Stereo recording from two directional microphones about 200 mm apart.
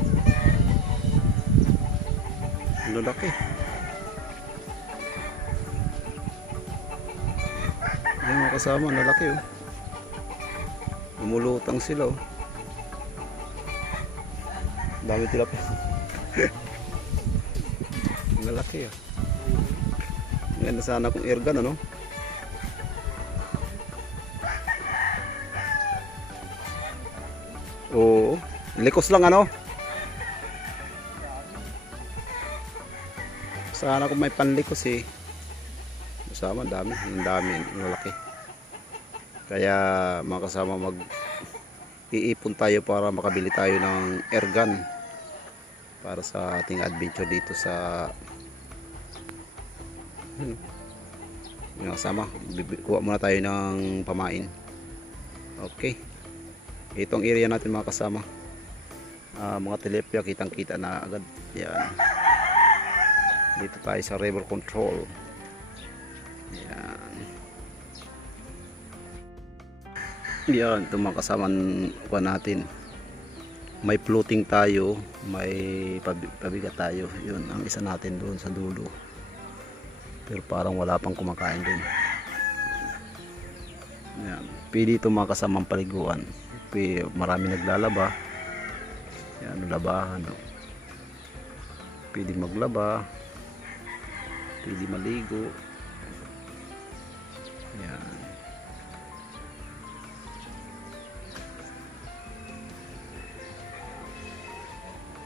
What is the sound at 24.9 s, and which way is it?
Music, 40° left (ahead or behind).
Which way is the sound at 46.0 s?
5° left (ahead or behind).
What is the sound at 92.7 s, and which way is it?
Speech, centre (ahead or behind).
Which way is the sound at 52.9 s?
5° left (ahead or behind).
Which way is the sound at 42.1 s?
5° left (ahead or behind).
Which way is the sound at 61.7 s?
30° left (ahead or behind).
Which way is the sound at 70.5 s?
10° right (ahead or behind).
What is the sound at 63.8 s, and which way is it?
Speech, 10° right (ahead or behind).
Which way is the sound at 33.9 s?
5° left (ahead or behind).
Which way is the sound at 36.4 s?
10° left (ahead or behind).